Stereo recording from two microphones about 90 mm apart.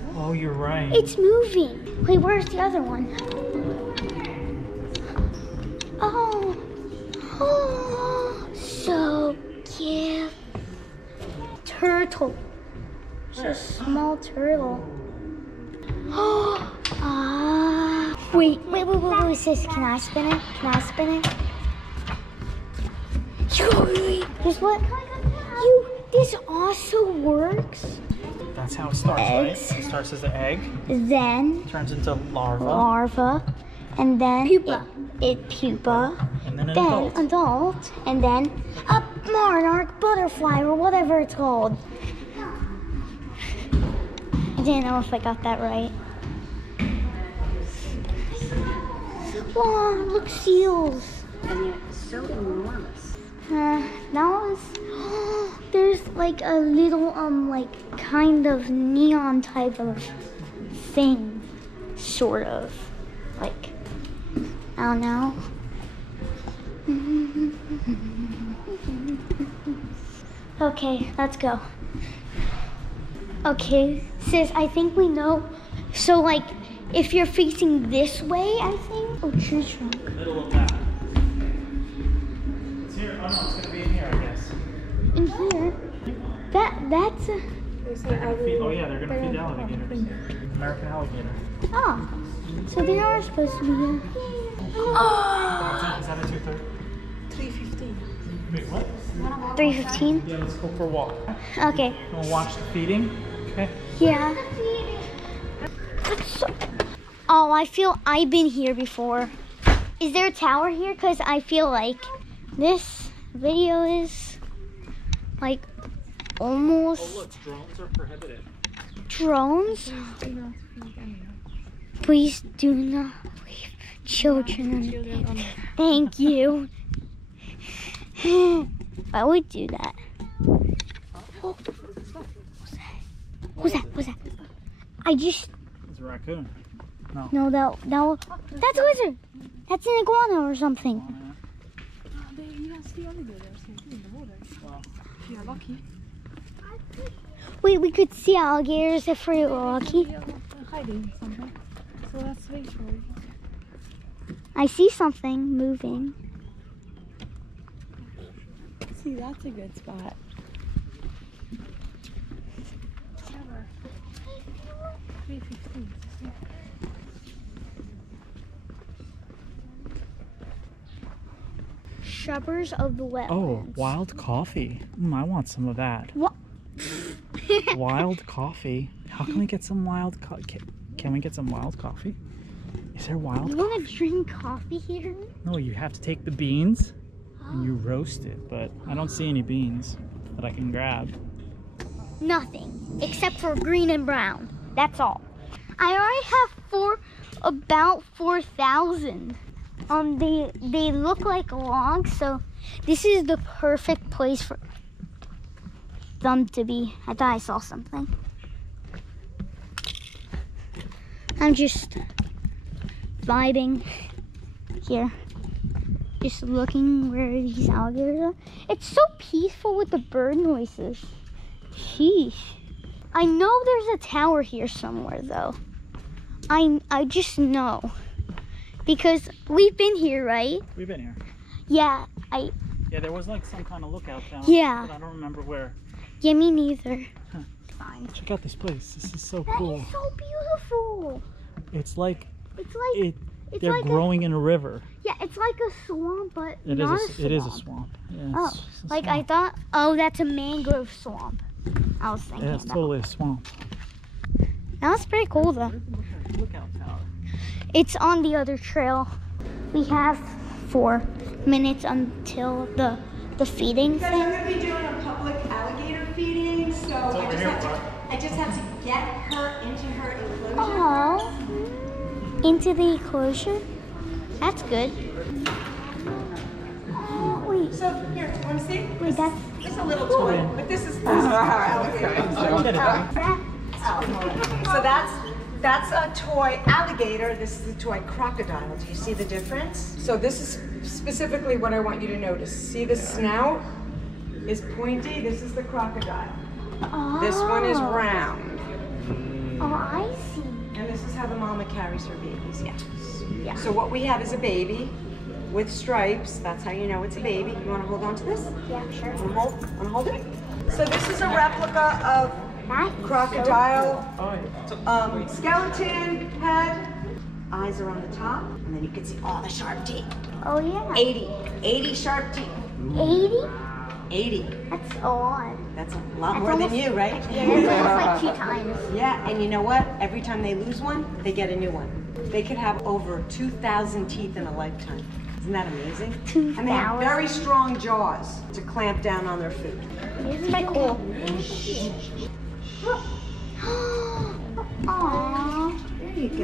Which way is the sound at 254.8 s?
5° left (ahead or behind).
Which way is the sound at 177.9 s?
30° left (ahead or behind).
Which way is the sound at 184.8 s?
5° left (ahead or behind).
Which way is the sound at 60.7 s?
10° left (ahead or behind).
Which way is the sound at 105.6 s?
10° left (ahead or behind).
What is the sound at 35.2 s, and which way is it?
A woman's voice, 10° right (ahead or behind).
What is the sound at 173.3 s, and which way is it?
Speech, 25° left (ahead or behind).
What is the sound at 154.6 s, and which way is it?
A woman's voice, 10° left (ahead or behind).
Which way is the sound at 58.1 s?
15° left (ahead or behind).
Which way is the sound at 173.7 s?
35° left (ahead or behind).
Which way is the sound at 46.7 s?
15° left (ahead or behind).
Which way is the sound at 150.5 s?
30° left (ahead or behind).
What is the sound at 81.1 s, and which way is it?
Music, 10° left (ahead or behind).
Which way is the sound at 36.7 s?
5° right (ahead or behind).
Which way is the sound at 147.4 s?
25° left (ahead or behind).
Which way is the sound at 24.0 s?
5° right (ahead or behind).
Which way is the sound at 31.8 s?
10° left (ahead or behind).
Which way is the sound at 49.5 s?
15° left (ahead or behind).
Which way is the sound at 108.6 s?
5° left (ahead or behind).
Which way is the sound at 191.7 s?
5° left (ahead or behind).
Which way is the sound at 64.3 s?
5° left (ahead or behind).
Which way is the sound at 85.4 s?
10° left (ahead or behind).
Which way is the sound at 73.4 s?
10° left (ahead or behind).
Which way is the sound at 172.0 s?
Centre (ahead or behind).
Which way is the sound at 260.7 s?
5° left (ahead or behind).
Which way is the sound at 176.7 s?
30° left (ahead or behind).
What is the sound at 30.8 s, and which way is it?
A child's voice, 30° left (ahead or behind).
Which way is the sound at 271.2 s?
15° left (ahead or behind).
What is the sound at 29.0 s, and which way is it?
A child's voice, 25° left (ahead or behind).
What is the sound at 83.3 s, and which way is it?
Basketball bounce, 15° left (ahead or behind).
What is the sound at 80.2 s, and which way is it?
Speech, 20° left (ahead or behind).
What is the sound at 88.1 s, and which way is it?
Speech, 5° left (ahead or behind).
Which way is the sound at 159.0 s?
25° left (ahead or behind).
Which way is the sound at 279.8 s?
10° left (ahead or behind).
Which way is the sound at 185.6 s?
30° left (ahead or behind).